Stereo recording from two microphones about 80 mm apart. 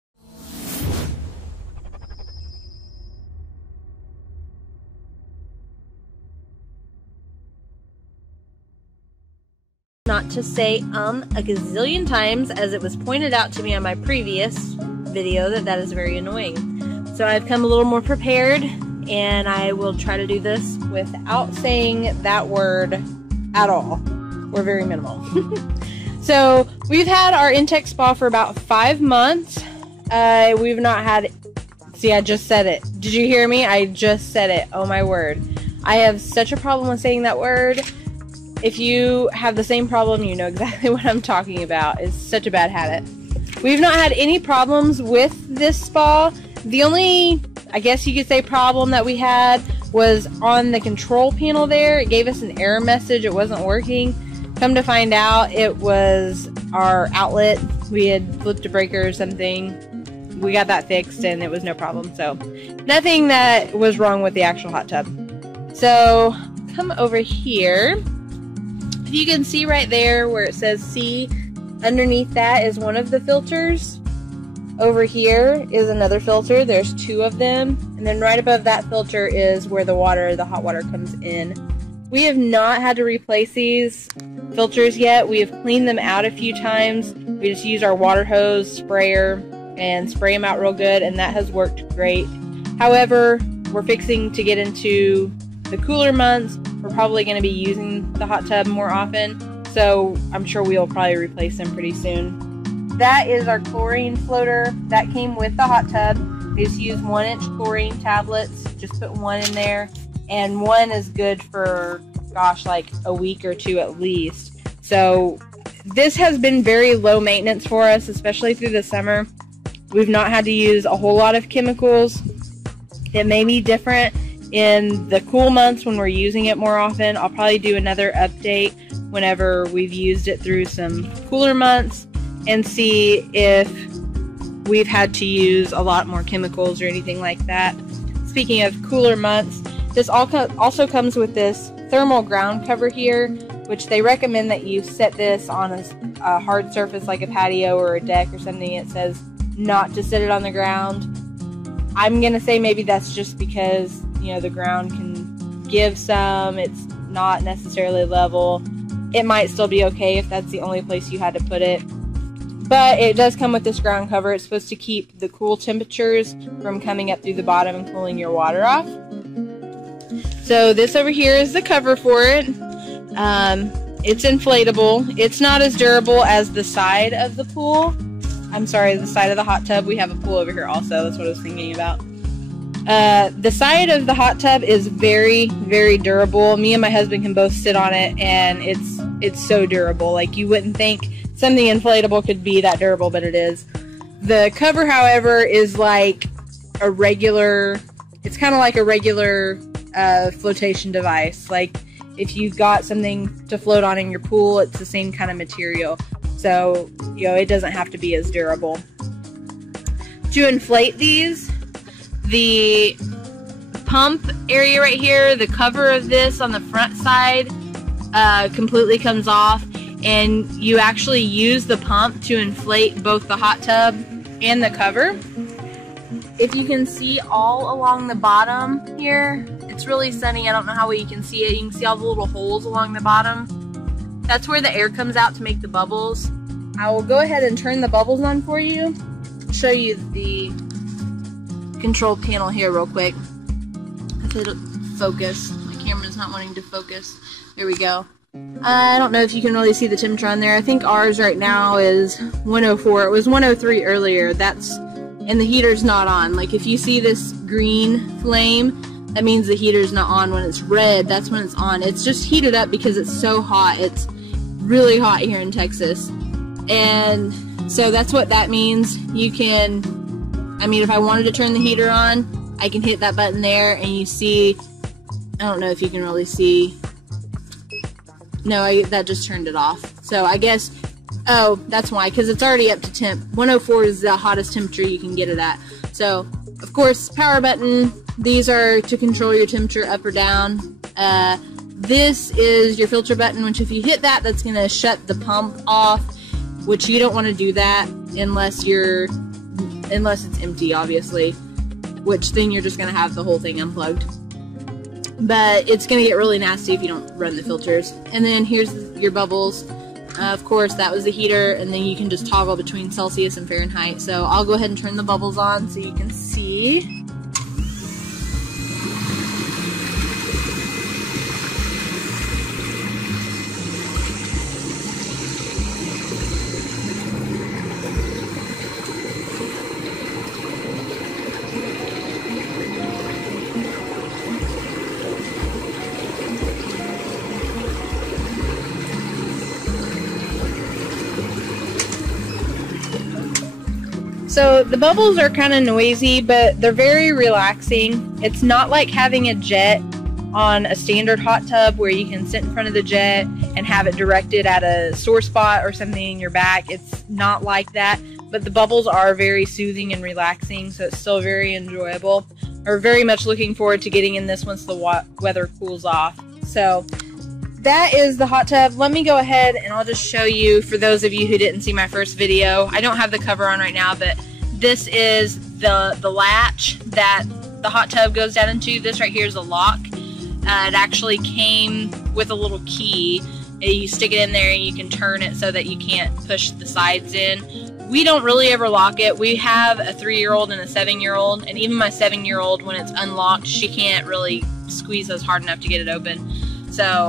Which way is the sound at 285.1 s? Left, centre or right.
Right.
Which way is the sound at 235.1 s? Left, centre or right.
Right.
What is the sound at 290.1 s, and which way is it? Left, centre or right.
Music, right.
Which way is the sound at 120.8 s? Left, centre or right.
Centre.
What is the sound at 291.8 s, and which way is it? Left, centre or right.
Speech, right.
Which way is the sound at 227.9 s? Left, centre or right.
Right.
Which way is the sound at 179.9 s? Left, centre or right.
Left.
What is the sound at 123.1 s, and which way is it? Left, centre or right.
Music, centre.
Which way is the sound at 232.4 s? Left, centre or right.
Right.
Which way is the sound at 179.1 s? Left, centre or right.
Centre.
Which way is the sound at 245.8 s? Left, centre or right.
Right.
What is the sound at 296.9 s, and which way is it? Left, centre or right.
Speech, right.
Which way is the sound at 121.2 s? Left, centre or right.
Centre.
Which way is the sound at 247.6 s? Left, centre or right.
Right.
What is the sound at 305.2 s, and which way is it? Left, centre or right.
A woman's voice, right.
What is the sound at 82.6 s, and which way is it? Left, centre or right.
Speech, right.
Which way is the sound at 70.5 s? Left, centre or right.
Right.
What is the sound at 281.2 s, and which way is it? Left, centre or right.
Speech, right.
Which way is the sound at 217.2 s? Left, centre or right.
Centre.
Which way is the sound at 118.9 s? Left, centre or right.
Centre.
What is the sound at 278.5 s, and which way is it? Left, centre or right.
Music, right.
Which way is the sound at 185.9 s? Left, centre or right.
Centre.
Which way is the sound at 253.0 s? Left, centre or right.
Right.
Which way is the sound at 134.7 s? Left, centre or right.
Centre.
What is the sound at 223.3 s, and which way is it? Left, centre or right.
Speech, centre.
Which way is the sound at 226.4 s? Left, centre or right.
Right.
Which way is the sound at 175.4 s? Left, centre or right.
Centre.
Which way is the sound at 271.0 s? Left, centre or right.
Right.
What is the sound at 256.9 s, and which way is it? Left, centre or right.
Music, right.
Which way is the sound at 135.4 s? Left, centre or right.
Centre.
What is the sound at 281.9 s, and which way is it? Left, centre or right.
Speech, right.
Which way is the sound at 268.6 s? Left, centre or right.
Right.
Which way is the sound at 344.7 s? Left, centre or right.
Centre.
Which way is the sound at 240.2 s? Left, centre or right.
Right.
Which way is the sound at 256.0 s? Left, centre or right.
Right.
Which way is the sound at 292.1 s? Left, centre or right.
Right.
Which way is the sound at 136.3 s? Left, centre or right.
Left.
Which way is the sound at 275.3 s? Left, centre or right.
Right.